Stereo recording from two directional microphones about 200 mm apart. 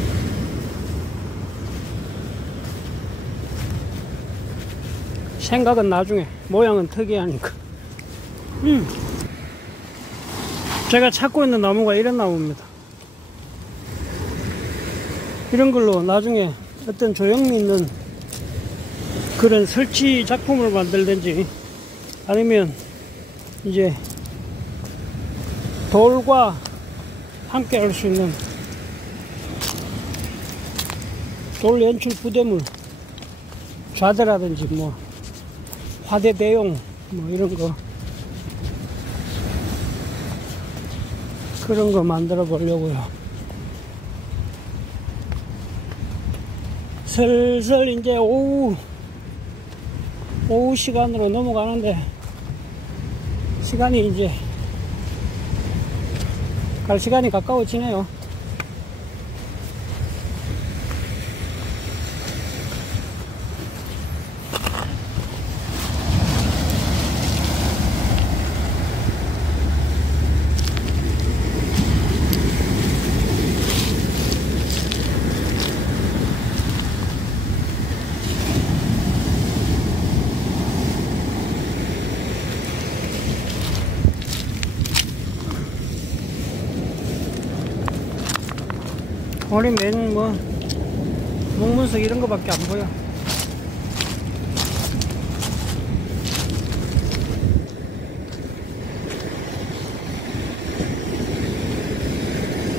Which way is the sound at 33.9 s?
20° right (ahead or behind).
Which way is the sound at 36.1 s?
35° right (ahead or behind).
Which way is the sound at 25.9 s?
20° right (ahead or behind).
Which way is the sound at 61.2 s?
60° right (ahead or behind).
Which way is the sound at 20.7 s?
Centre (ahead or behind).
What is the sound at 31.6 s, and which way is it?
Speech, 30° right (ahead or behind).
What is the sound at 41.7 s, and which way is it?
Speech, 10° right (ahead or behind).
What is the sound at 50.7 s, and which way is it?
Speech, 35° right (ahead or behind).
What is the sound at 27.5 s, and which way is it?
Speech, 35° right (ahead or behind).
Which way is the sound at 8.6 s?
25° right (ahead or behind).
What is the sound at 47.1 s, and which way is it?
Speech, 25° right (ahead or behind).